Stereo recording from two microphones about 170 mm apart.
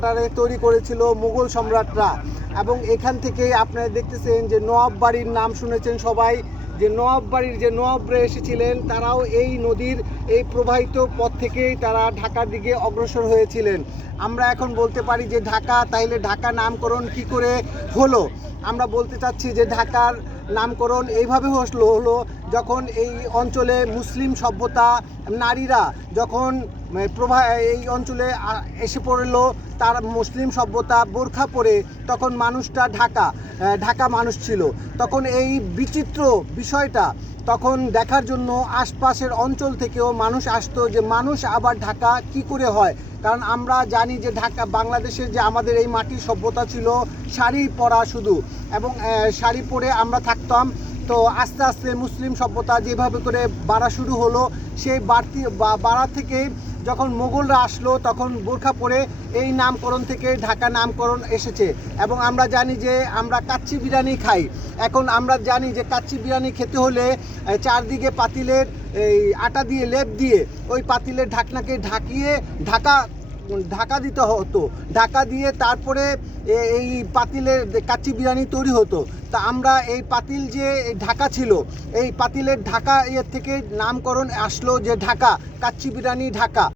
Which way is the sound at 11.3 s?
90° right.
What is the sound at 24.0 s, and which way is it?
Speech, 15° right (ahead or behind).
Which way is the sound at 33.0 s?
10° left (ahead or behind).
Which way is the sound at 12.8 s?
30° right (ahead or behind).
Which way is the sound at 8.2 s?
90° right.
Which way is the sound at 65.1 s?
15° right (ahead or behind).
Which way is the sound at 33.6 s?
15° right (ahead or behind).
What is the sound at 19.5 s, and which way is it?
Speech, 15° right (ahead or behind).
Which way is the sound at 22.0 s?
10° right (ahead or behind).